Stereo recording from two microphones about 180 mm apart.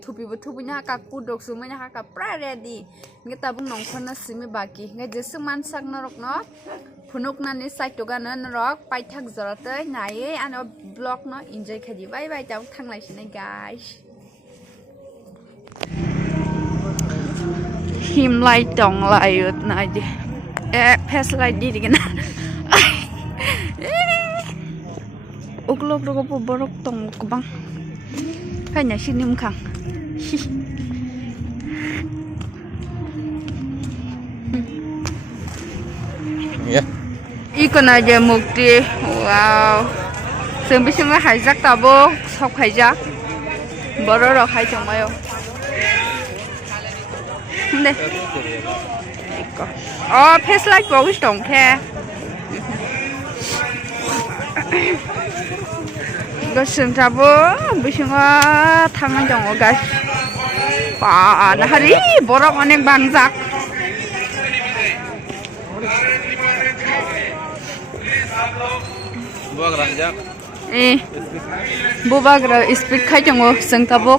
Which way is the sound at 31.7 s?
5° left (ahead or behind).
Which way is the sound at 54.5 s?
25° left (ahead or behind).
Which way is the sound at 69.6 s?
30° left (ahead or behind).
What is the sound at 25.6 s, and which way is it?
Speech, centre (ahead or behind).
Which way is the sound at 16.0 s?
60° left (ahead or behind).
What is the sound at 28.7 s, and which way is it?
Speech, centre (ahead or behind).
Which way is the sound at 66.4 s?
55° left (ahead or behind).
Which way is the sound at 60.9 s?
Centre (ahead or behind).